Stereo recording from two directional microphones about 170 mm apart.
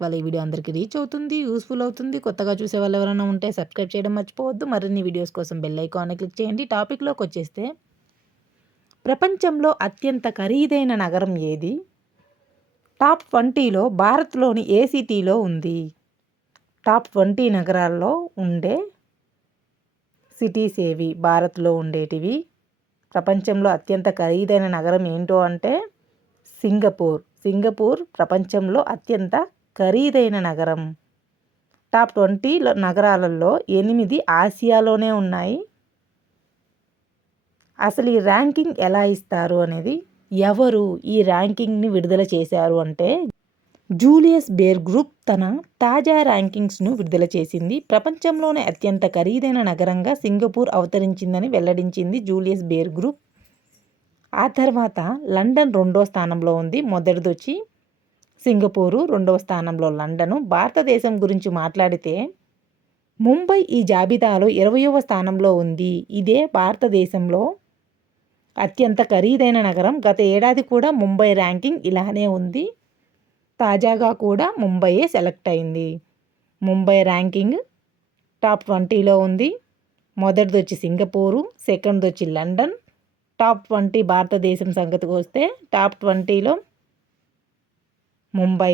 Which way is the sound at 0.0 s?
20° right (ahead or behind).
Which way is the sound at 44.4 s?
25° right (ahead or behind).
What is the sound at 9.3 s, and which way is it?
Speech, 15° right (ahead or behind).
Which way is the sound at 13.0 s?
5° right (ahead or behind).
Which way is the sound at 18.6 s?
10° right (ahead or behind).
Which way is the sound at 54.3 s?
25° right (ahead or behind).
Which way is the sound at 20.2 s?
10° right (ahead or behind).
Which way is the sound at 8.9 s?
20° right (ahead or behind).